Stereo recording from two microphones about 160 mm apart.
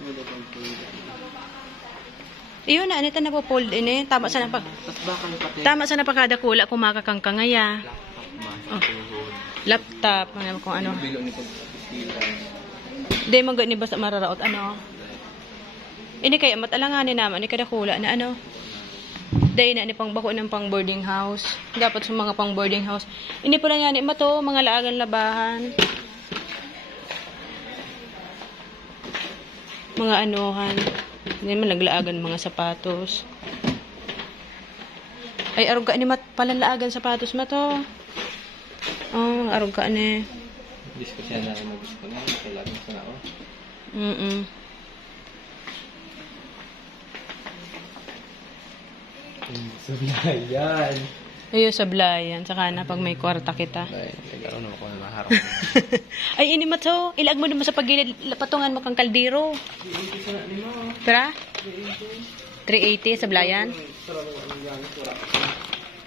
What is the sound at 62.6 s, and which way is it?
A woman's voice, 15° right (ahead or behind).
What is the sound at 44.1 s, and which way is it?
A woman's voice, 15° right (ahead or behind).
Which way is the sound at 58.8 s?
10° right (ahead or behind).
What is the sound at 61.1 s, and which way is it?
A woman's voice, 15° right (ahead or behind).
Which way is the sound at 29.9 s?
10° right (ahead or behind).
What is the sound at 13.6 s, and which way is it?
A man's voice, 40° right (ahead or behind).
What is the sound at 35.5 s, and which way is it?
A woman's voice, 10° right (ahead or behind).